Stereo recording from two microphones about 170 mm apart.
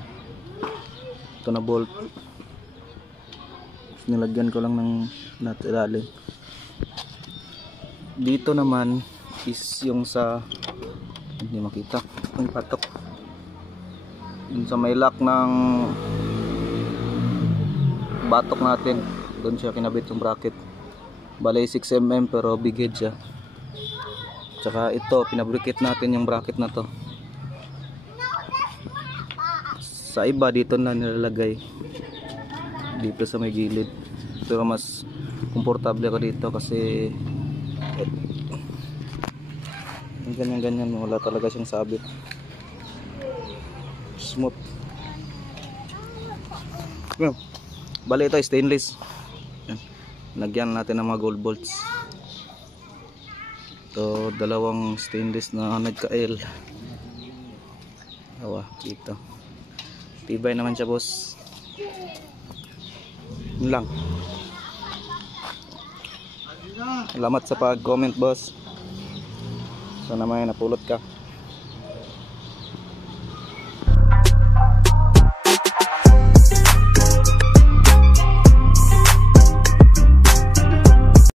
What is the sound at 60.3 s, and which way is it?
Speech, 5° right (ahead or behind).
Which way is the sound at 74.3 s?
Centre (ahead or behind).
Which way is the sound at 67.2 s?
10° right (ahead or behind).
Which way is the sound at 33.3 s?
40° right (ahead or behind).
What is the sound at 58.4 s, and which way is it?
Speech, 5° left (ahead or behind).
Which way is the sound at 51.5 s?
10° right (ahead or behind).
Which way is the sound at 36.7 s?
45° right (ahead or behind).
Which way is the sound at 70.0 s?
5° right (ahead or behind).